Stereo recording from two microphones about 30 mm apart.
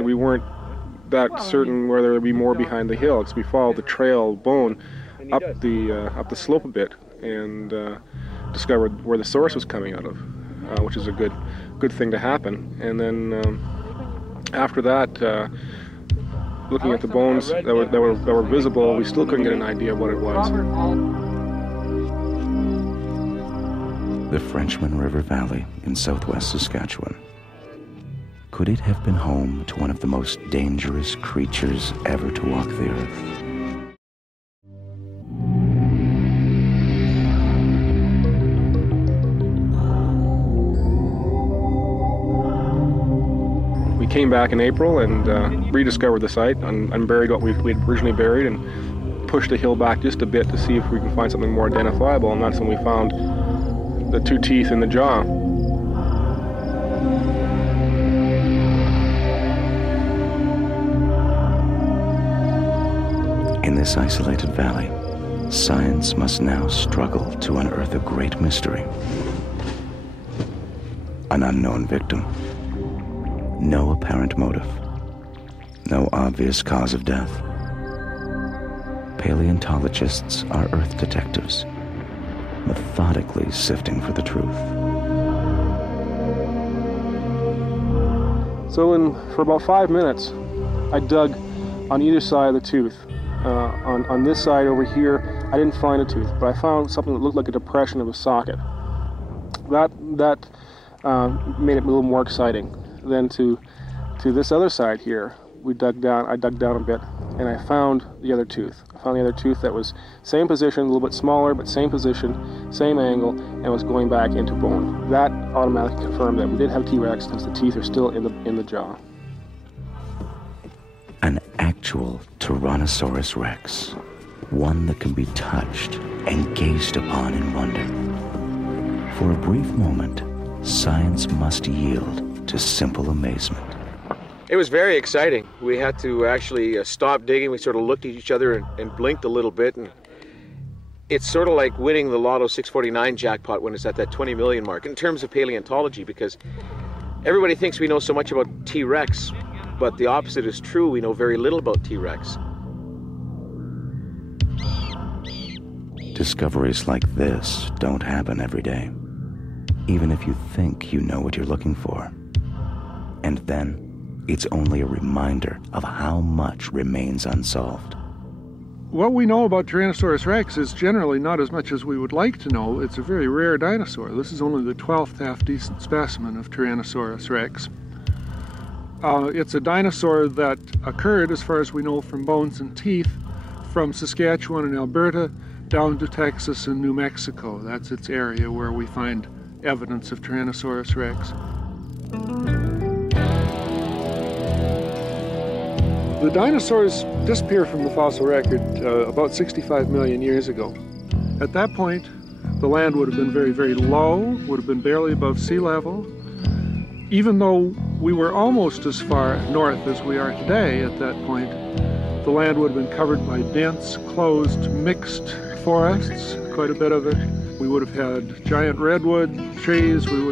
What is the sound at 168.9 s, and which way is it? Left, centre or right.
Speech, centre.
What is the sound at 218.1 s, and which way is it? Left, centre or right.
Speech, centre.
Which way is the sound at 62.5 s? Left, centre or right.
Left.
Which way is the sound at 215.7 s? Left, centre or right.
Left.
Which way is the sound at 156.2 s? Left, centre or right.
Centre.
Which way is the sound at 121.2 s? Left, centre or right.
Centre.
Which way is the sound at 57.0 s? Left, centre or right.
Centre.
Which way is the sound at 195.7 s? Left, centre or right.
Centre.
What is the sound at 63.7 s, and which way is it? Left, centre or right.
Speech, centre.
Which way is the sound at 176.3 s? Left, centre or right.
Centre.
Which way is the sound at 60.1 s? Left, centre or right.
Centre.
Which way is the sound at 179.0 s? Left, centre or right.
Centre.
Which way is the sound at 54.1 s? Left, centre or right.
Centre.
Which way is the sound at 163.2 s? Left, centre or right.
Centre.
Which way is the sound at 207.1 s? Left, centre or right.
Left.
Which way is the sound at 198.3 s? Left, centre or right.
Left.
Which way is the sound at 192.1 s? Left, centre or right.
Centre.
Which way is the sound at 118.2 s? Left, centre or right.
Centre.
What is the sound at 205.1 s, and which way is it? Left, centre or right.
Speech, left.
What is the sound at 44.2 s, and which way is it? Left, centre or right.
Speech, centre.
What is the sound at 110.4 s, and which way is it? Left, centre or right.
Speech, centre.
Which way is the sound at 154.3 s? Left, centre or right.
Left.